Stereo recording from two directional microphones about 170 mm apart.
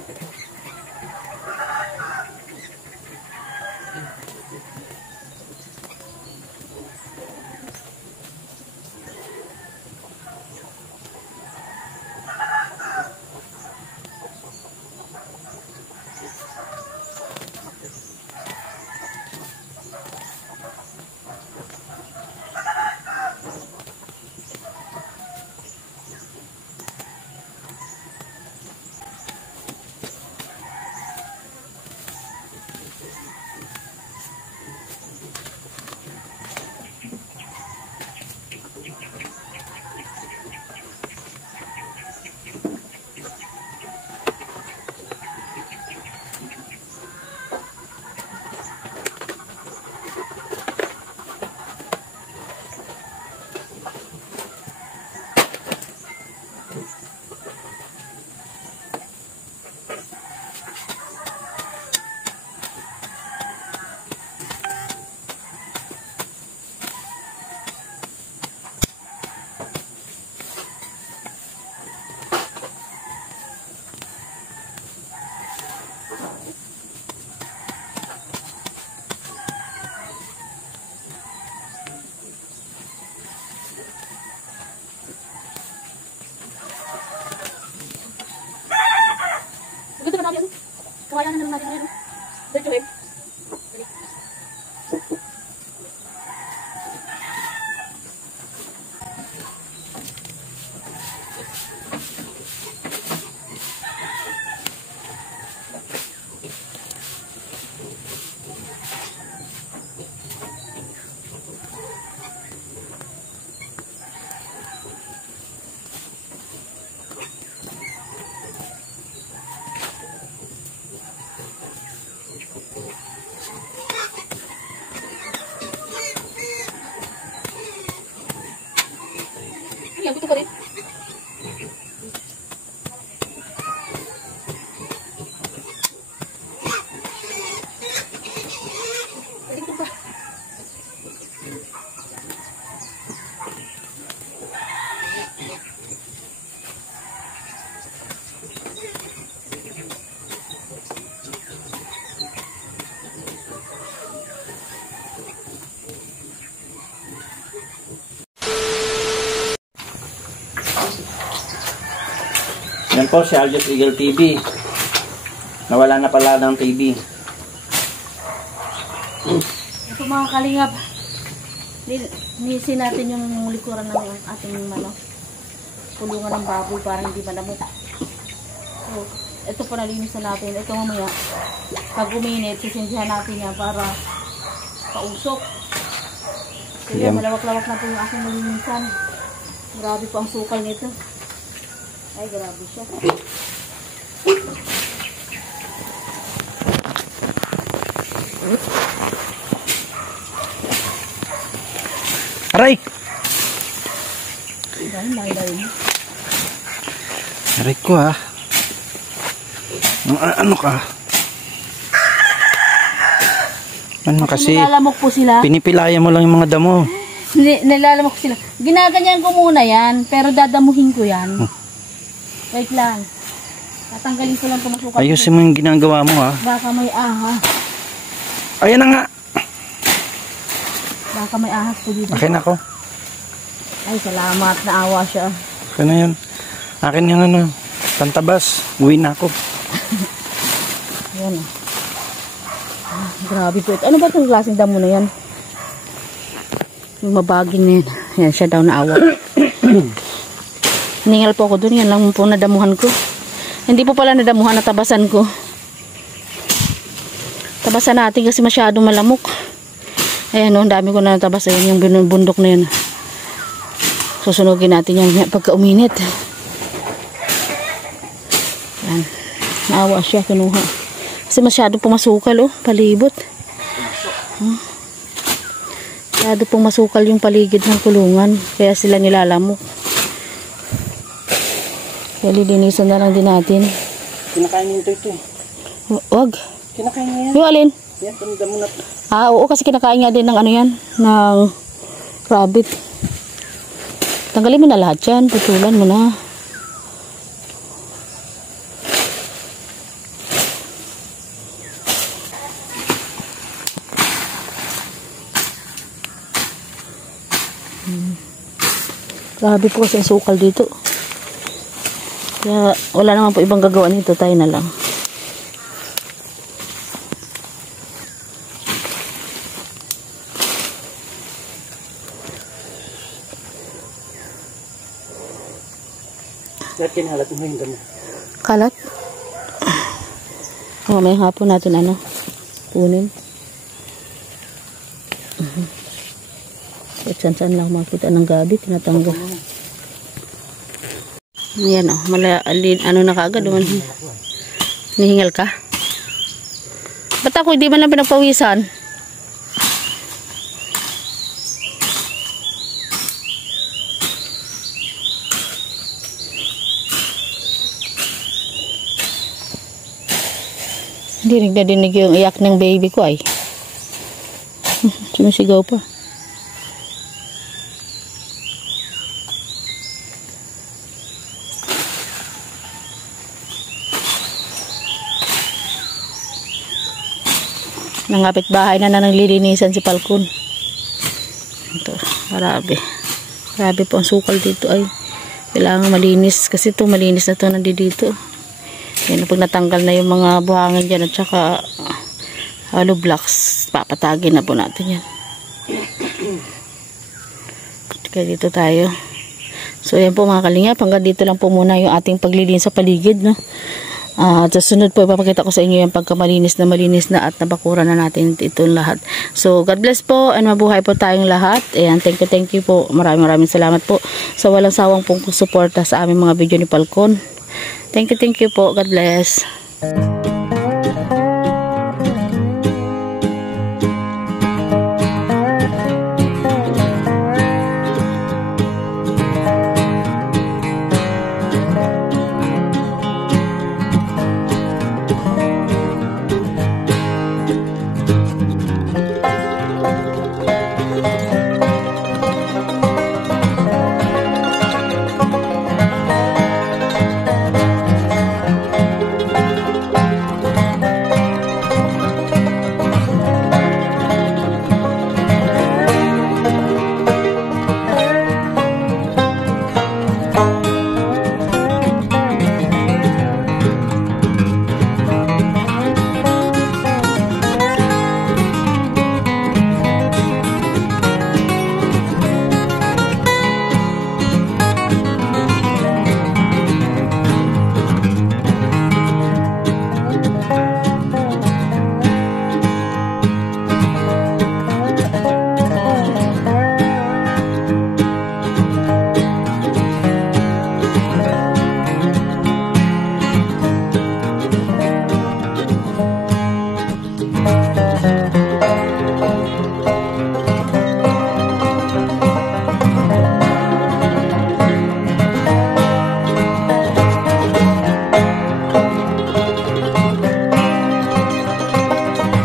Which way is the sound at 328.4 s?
10° right (ahead or behind).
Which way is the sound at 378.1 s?
5° left (ahead or behind).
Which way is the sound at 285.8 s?
10° right (ahead or behind).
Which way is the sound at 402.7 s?
10° left (ahead or behind).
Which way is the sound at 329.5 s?
10° left (ahead or behind).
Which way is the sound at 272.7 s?
10° right (ahead or behind).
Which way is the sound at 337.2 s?
80° right.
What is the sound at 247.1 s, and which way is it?
Speech, 25° left (ahead or behind).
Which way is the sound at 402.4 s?
5° right (ahead or behind).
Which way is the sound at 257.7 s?
Centre (ahead or behind).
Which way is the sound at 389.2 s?
Centre (ahead or behind).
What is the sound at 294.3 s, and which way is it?
Speech, centre (ahead or behind).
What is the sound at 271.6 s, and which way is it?
Speech, centre (ahead or behind).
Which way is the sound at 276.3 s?
5° left (ahead or behind).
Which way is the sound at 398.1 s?
5° left (ahead or behind).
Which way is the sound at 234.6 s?
15° left (ahead or behind).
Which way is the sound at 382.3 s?
5° right (ahead or behind).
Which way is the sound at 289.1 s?
15° right (ahead or behind).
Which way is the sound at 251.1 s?
5° right (ahead or behind).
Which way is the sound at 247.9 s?
15° left (ahead or behind).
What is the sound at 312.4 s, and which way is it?
Speech, 10° left (ahead or behind).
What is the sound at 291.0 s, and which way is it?
Speech, 10° left (ahead or behind).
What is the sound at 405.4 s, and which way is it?
Speech, 5° right (ahead or behind).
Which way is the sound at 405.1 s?
15° left (ahead or behind).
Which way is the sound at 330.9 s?
35° right (ahead or behind).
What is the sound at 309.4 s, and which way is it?
Speech, 5° left (ahead or behind).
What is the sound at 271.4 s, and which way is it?
Speech, 20° left (ahead or behind).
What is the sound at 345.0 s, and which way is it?
Speech, 5° left (ahead or behind).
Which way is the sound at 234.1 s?
25° left (ahead or behind).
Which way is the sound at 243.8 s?
40° left (ahead or behind).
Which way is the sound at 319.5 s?
15° right (ahead or behind).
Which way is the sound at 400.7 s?
25° right (ahead or behind).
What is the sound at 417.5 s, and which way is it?
Speech, 10° left (ahead or behind).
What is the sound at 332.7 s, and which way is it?
Speech, 55° right (ahead or behind).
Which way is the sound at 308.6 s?
10° right (ahead or behind).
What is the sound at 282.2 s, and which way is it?
Speech, 35° right (ahead or behind).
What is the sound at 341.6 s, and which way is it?
Speech, 5° right (ahead or behind).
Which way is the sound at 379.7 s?
5° right (ahead or behind).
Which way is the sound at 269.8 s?
20° left (ahead or behind).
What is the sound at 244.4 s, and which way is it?
Speech, 20° left (ahead or behind).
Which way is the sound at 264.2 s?
5° right (ahead or behind).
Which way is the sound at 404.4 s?
40° left (ahead or behind).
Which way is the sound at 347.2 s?
5° left (ahead or behind).